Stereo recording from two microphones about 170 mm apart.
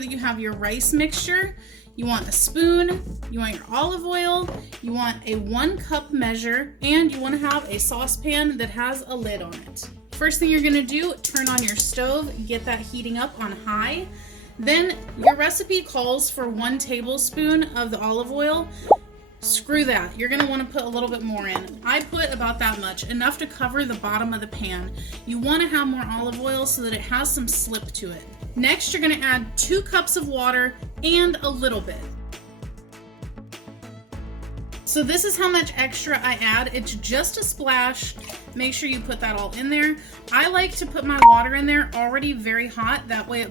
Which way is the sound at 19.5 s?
85° right.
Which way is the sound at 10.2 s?
90° right.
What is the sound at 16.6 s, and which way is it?
A woman's voice, 90° right.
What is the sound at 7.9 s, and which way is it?
Speech, 75° right (ahead or behind).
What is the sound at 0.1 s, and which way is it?
A woman's voice, 90° right.